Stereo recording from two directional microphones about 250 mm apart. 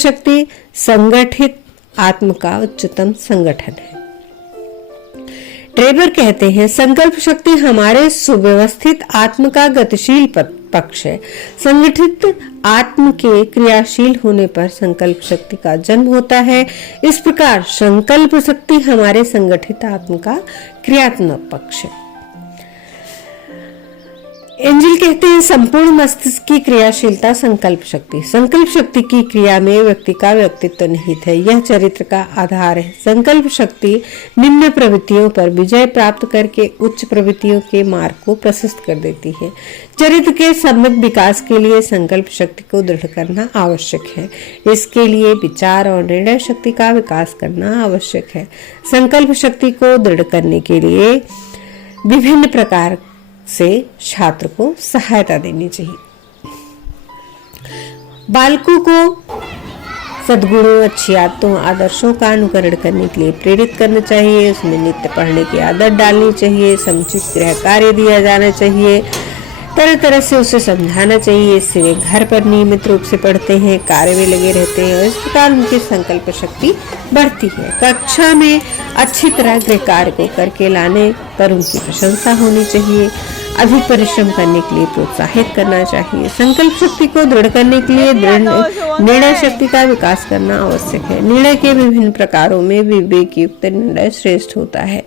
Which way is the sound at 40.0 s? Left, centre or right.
Left.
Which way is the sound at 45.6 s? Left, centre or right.
Left.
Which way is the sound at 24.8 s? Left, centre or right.
Left.